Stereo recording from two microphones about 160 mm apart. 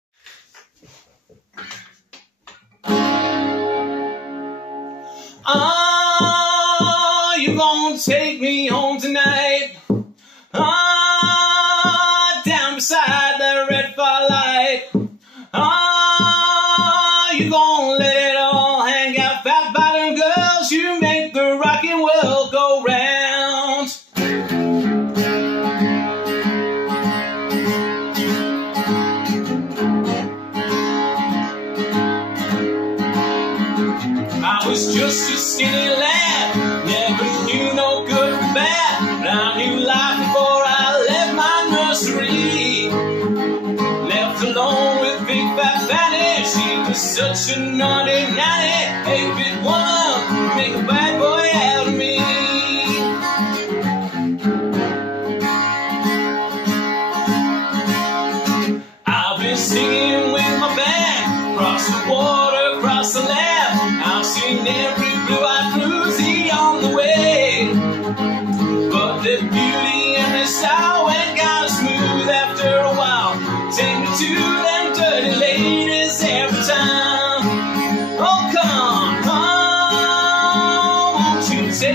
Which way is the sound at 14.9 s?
5° left (ahead or behind).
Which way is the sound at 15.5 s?
Centre (ahead or behind).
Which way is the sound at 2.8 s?
30° right (ahead or behind).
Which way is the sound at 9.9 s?
5° left (ahead or behind).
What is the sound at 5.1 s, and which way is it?
Music, centre (ahead or behind).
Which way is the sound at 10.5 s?
Centre (ahead or behind).